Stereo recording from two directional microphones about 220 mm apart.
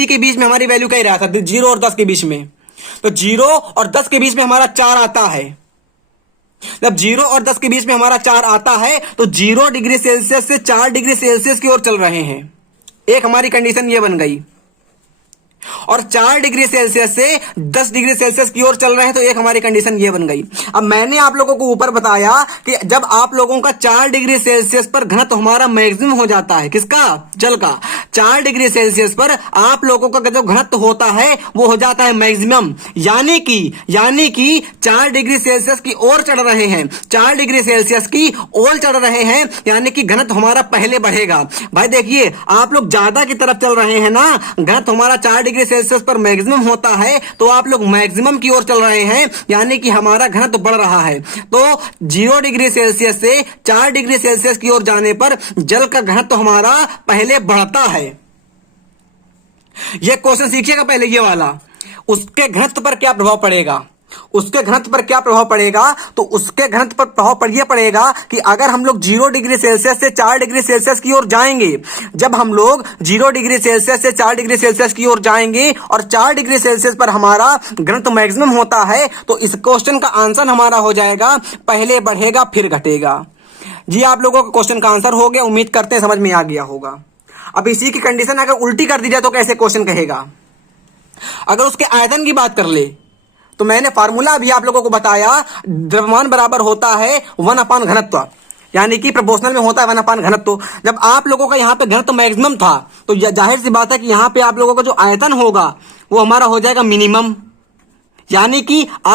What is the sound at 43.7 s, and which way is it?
Speech, 35° right (ahead or behind).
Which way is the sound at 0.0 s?
45° right (ahead or behind).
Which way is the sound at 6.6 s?
25° right (ahead or behind).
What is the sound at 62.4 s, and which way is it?
A man's voice, 35° right (ahead or behind).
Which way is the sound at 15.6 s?
35° right (ahead or behind).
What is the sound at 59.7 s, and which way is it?
Speech, 30° right (ahead or behind).